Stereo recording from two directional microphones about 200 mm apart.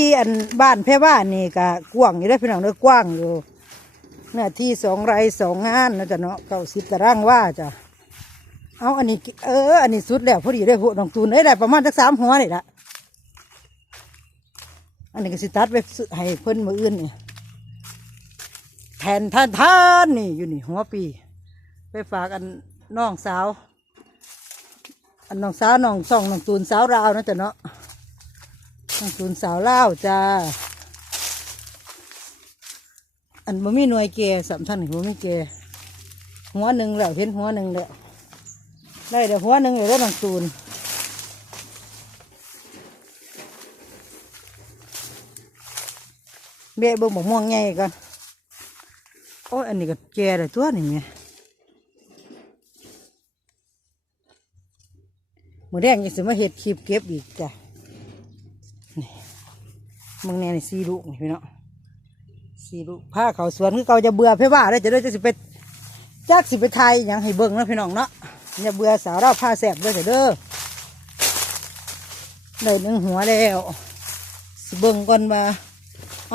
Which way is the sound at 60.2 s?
10° left (ahead or behind).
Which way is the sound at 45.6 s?
10° left (ahead or behind).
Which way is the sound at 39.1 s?
30° left (ahead or behind).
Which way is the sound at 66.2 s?
25° left (ahead or behind).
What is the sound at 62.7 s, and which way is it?
Speech, 5° right (ahead or behind).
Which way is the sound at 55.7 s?
20° left (ahead or behind).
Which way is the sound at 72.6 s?
20° left (ahead or behind).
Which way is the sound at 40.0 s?
5° left (ahead or behind).